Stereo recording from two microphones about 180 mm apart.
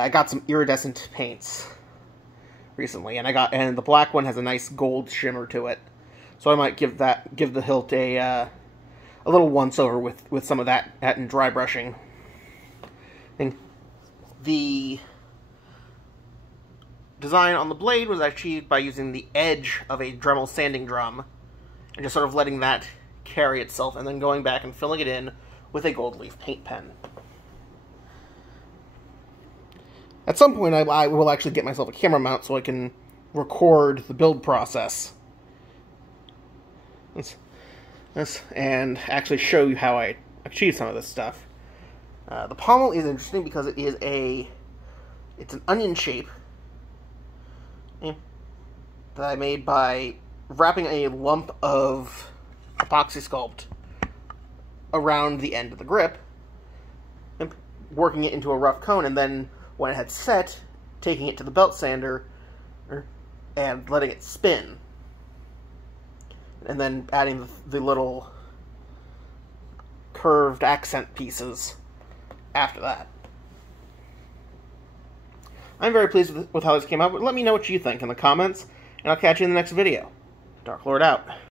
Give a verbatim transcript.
I got some iridescent paints recently, and I got and the black one has a nice gold shimmer to it. So I might give that give the hilt a uh, a little once over with with some of that that and dry brushing. And the design on the blade was achieved by using the edge of a Dremel sanding drum and just sort of letting that carry itself, and then going back and filling it in with a gold leaf paint pen. At some point, I, I will actually get myself a camera mount so I can record the build process this, this, and actually show you how I achieve some of this stuff. Uh, the pommel is interesting because it is a it's an onion shape yeah, that I made by wrapping a lump of epoxy sculpt around the end of the grip and working it into a rough cone, and then when it had set, taking it to the belt sander and letting it spin, and then adding the, the little curved accent pieces after that. I'm very pleased with, with how this came out, but let me know what you think in the comments, and I'll catch you in the next video. Dark Lord out.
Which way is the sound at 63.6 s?
25° left (ahead or behind).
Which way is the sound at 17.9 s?
10° left (ahead or behind).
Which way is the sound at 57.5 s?
15° left (ahead or behind).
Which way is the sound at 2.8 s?
15° left (ahead or behind).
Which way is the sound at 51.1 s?
Centre (ahead or behind).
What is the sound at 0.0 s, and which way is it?
Speech, 25° left (ahead or behind).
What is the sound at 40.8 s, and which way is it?
Speech, 5° right (ahead or behind).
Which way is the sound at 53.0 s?
65° left (ahead or behind).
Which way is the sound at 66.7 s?
25° left (ahead or behind).